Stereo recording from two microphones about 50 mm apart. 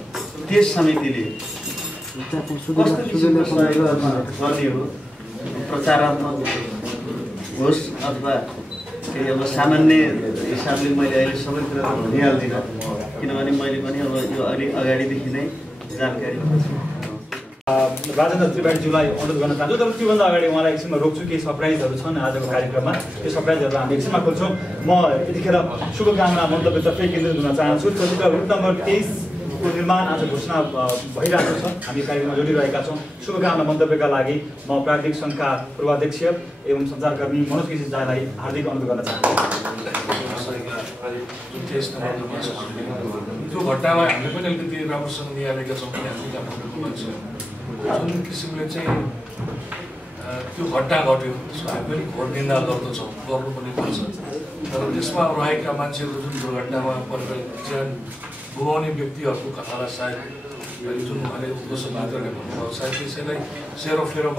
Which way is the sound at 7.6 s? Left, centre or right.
Centre.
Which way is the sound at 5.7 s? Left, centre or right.
Centre.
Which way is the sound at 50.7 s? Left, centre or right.
Centre.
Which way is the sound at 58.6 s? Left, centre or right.
Centre.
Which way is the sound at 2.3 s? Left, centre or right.
Centre.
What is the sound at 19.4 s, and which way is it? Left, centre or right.
A man's voice, centre.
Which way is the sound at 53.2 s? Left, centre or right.
Centre.